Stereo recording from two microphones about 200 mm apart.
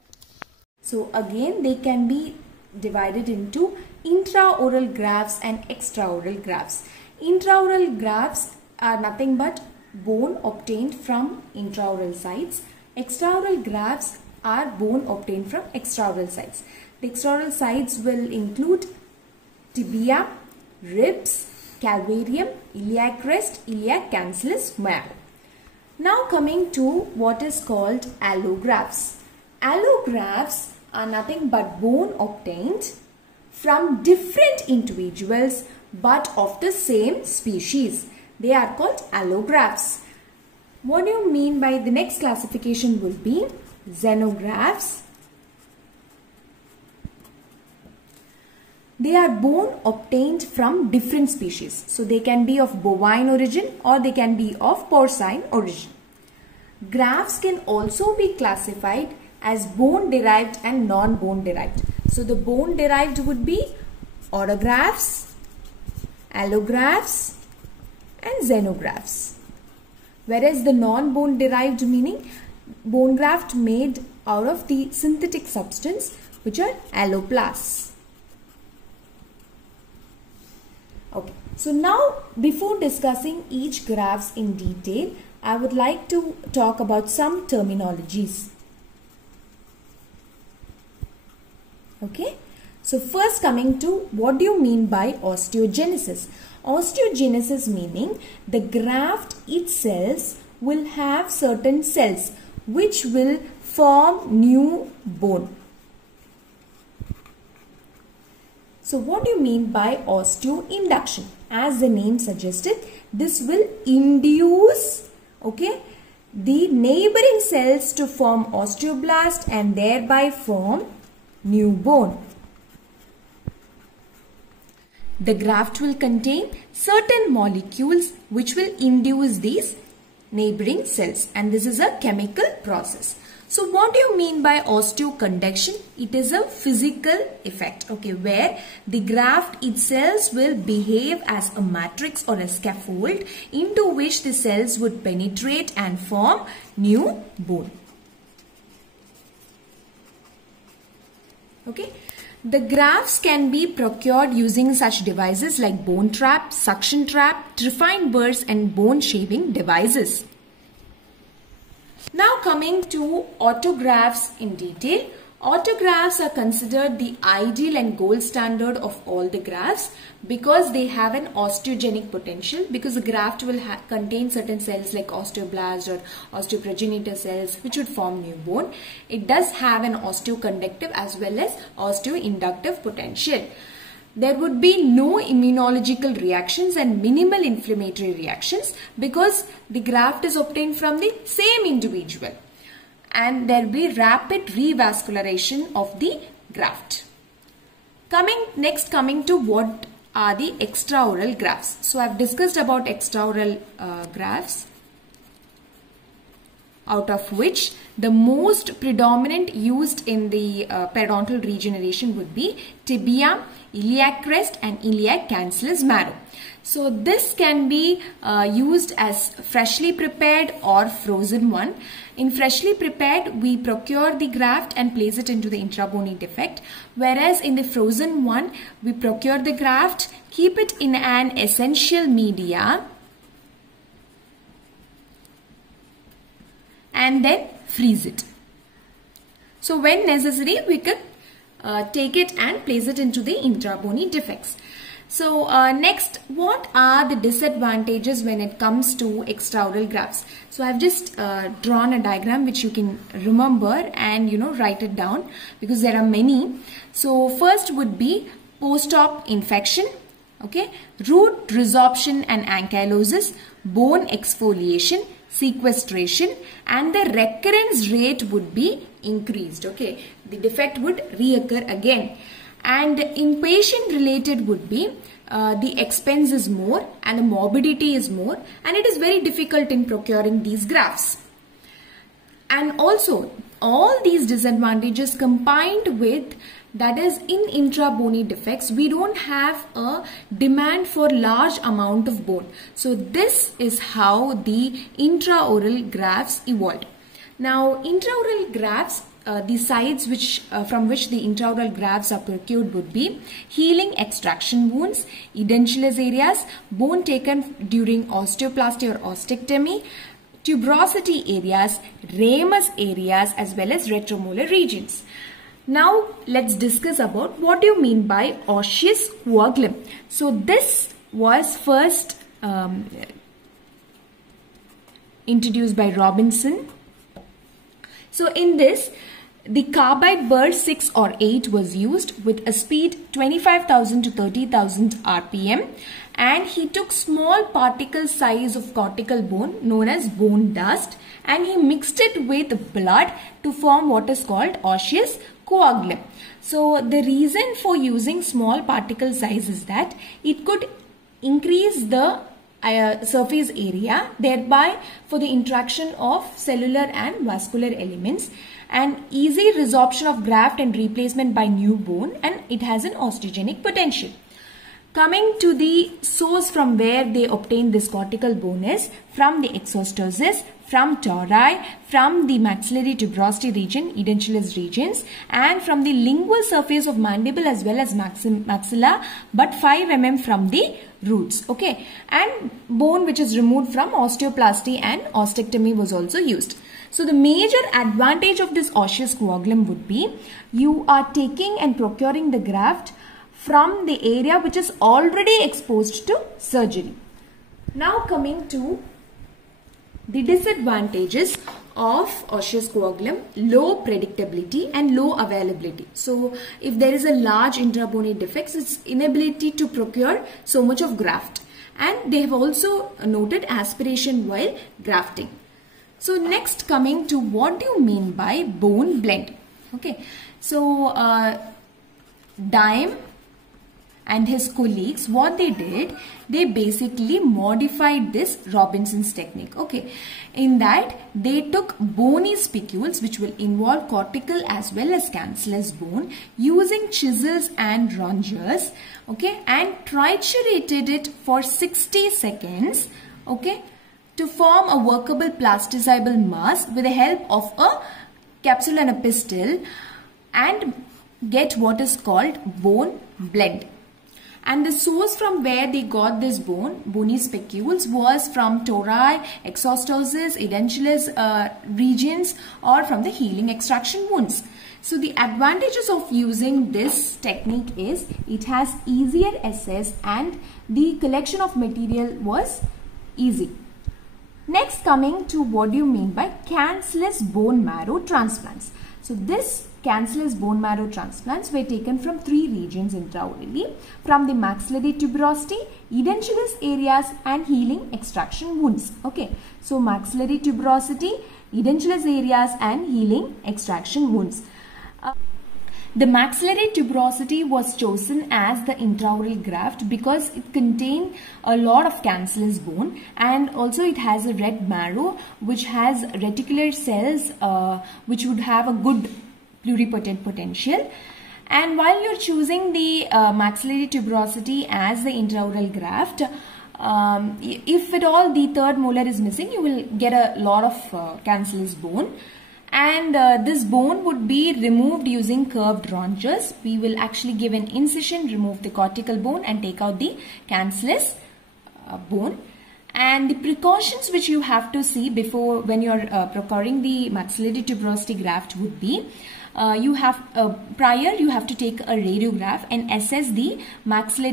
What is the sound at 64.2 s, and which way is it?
A woman's voice, 45° right (ahead or behind).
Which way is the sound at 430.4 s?
60° right (ahead or behind).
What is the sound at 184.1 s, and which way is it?
A woman's voice, 55° right (ahead or behind).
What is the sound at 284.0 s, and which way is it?
A woman's voice, 50° right (ahead or behind).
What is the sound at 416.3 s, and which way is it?
A woman's voice, 55° right (ahead or behind).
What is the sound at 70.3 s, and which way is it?
A woman's voice, 45° right (ahead or behind).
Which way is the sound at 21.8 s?
45° right (ahead or behind).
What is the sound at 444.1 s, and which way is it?
A woman's voice, 55° right (ahead or behind).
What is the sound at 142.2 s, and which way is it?
A woman's voice, 55° right (ahead or behind).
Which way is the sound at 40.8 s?
40° right (ahead or behind).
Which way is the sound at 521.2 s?
45° right (ahead or behind).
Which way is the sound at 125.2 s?
55° right (ahead or behind).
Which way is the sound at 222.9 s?
55° right (ahead or behind).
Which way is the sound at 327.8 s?
45° right (ahead or behind).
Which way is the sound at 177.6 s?
50° right (ahead or behind).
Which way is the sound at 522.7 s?
40° right (ahead or behind).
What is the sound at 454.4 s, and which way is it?
A woman's voice, 55° right (ahead or behind).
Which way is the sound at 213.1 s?
60° right (ahead or behind).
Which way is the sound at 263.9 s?
55° right (ahead or behind).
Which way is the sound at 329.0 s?
45° right (ahead or behind).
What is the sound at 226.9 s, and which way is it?
A woman's voice, 55° right (ahead or behind).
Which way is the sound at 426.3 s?
60° right (ahead or behind).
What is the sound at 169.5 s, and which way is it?
A woman's voice, 50° right (ahead or behind).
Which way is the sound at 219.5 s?
55° right (ahead or behind).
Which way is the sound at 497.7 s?
45° right (ahead or behind).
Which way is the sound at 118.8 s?
40° right (ahead or behind).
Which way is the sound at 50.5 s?
45° right (ahead or behind).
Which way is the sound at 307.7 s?
55° right (ahead or behind).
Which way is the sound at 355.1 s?
45° right (ahead or behind).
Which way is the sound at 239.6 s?
60° right (ahead or behind).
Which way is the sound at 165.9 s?
50° right (ahead or behind).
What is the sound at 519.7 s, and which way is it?
A woman's voice, 40° right (ahead or behind).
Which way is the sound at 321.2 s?
45° right (ahead or behind).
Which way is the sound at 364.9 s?
50° right (ahead or behind).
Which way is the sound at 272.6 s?
55° right (ahead or behind).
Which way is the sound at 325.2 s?
50° right (ahead or behind).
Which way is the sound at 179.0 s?
55° right (ahead or behind).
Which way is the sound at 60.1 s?
40° right (ahead or behind).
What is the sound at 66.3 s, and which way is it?
A woman's voice, 45° right (ahead or behind).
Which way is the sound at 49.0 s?
45° right (ahead or behind).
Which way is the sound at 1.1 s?
45° right (ahead or behind).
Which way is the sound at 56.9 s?
45° right (ahead or behind).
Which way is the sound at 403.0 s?
55° right (ahead or behind).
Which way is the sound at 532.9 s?
45° right (ahead or behind).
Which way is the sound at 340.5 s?
55° right (ahead or behind).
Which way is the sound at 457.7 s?
55° right (ahead or behind).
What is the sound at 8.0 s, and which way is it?
A woman's voice, 45° right (ahead or behind).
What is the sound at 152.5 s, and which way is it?
A woman's voice, 50° right (ahead or behind).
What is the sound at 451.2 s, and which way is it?
A woman's voice, 60° right (ahead or behind).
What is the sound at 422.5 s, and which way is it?
A woman's voice, 60° right (ahead or behind).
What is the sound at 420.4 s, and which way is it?
A woman's voice, 60° right (ahead or behind).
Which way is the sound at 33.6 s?
45° right (ahead or behind).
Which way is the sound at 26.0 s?
45° right (ahead or behind).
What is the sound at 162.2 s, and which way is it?
A woman's voice, 55° right (ahead or behind).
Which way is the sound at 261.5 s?
55° right (ahead or behind).